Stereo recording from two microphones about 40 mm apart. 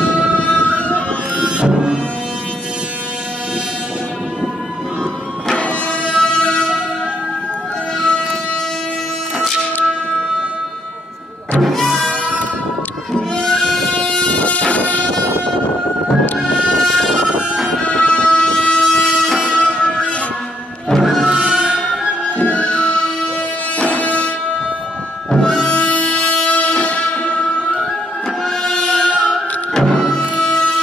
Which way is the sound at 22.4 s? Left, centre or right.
Left.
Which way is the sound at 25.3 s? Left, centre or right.
Centre.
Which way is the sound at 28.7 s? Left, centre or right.
Centre.